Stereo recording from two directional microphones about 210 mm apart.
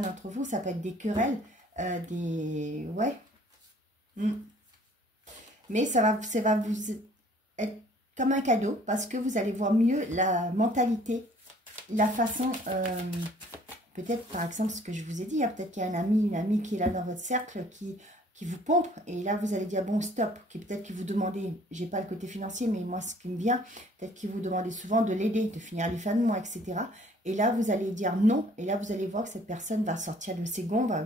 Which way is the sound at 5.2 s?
35° right (ahead or behind).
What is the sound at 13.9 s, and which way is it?
Speech, 35° right (ahead or behind).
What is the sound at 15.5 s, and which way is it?
Speech, 35° right (ahead or behind).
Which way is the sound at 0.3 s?
35° right (ahead or behind).